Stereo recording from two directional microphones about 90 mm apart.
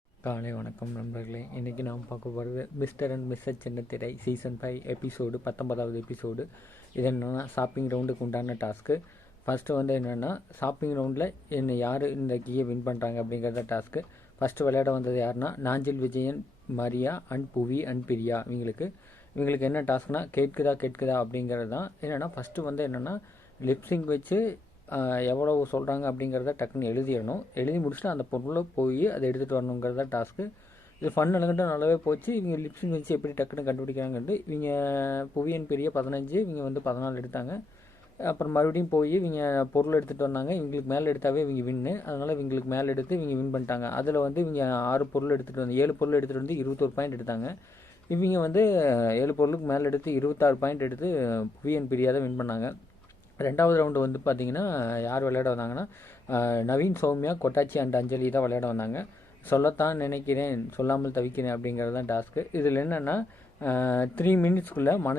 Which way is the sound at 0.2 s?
25° left (ahead or behind).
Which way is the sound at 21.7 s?
30° left (ahead or behind).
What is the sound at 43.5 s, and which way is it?
Speech, 30° left (ahead or behind).